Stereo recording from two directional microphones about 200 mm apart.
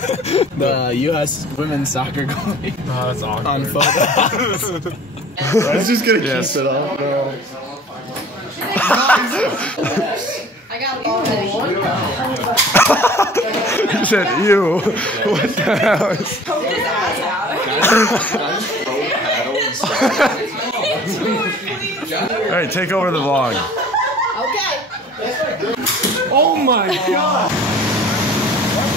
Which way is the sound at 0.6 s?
45° left (ahead or behind).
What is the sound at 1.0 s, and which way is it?
Speech, 20° left (ahead or behind).